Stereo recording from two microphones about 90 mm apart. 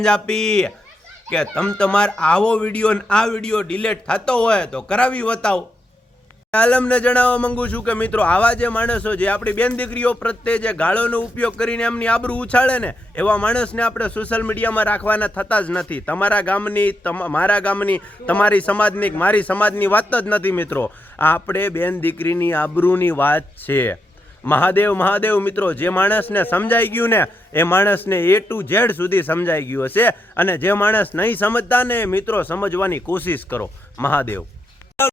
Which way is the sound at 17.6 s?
15° left (ahead or behind).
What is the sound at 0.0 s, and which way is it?
A man's voice, 10° left (ahead or behind).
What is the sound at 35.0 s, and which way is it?
Music, 25° left (ahead or behind).